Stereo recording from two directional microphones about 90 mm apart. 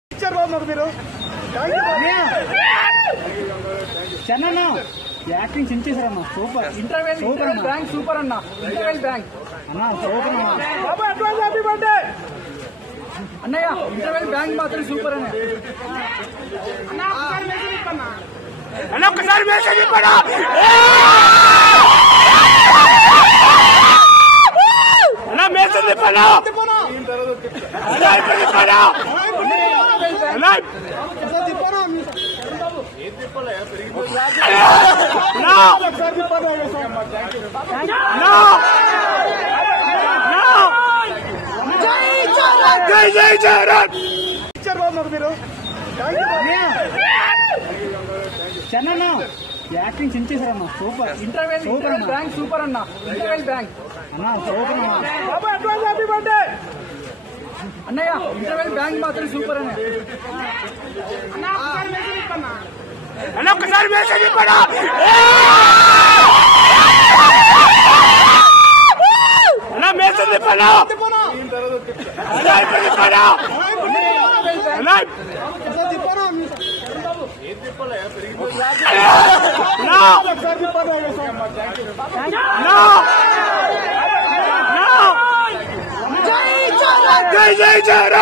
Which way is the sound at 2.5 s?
Centre (ahead or behind).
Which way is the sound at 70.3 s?
65° left (ahead or behind).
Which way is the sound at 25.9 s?
65° left (ahead or behind).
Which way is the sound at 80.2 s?
85° left.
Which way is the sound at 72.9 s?
70° left (ahead or behind).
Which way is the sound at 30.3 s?
30° left (ahead or behind).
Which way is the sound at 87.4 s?
45° left (ahead or behind).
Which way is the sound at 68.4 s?
60° left (ahead or behind).